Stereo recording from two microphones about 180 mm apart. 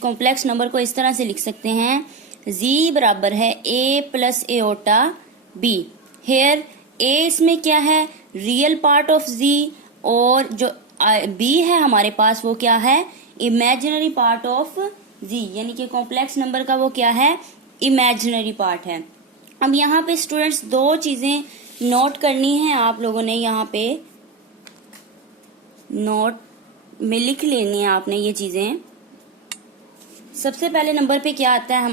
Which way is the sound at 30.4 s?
50° right (ahead or behind).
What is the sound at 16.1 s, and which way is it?
A woman's voice, 50° right (ahead or behind).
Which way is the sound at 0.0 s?
45° right (ahead or behind).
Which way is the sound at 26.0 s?
50° right (ahead or behind).